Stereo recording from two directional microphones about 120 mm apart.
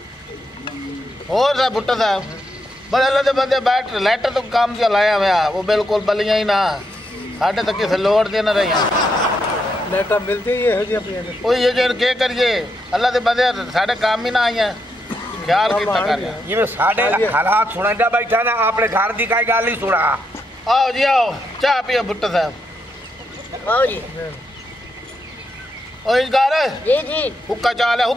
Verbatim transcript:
और साहब बुट्टा साहब बड़े अल्लाह दे बंदे बैठ लैटर तो काम से लाया हुआ वो बिल्कुल बलियां ही ना साढ़े तक किसे लोड़ दे ना रही लैटर मिलती ही है वो ये जो के करिए अल्लाह दे बंदे साढ़े काम ही ना आई है ख्याल कितना कर ये साढ़े हालात सुना बैठा ना आपने घर दी काई गाल नहीं सुना आओ जी आओ चाह पियो बुट्टा साहब आओ जी ओ इस गारे जी जी हुक्का चाल है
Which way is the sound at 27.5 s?
Centre (ahead or behind).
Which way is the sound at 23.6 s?
15° left (ahead or behind).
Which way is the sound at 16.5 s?
15° right (ahead or behind).